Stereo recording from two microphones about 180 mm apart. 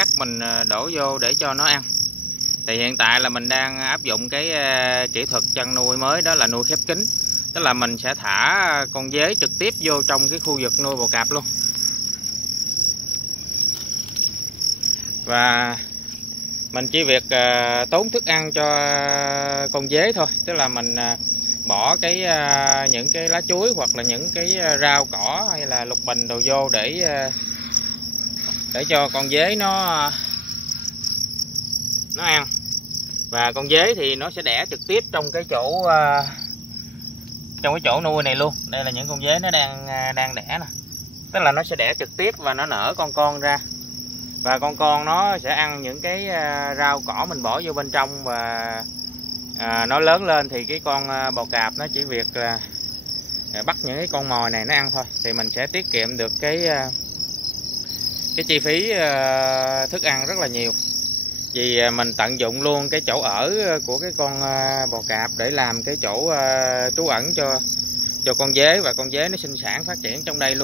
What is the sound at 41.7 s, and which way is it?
Cricket, 15° right (ahead or behind).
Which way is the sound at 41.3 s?
5° left (ahead or behind).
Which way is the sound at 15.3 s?
10° right (ahead or behind).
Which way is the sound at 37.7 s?
5° left (ahead or behind).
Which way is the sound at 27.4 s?
60° right (ahead or behind).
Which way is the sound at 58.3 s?
Centre (ahead or behind).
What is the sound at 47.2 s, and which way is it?
Cricket, 10° right (ahead or behind).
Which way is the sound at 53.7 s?
10° right (ahead or behind).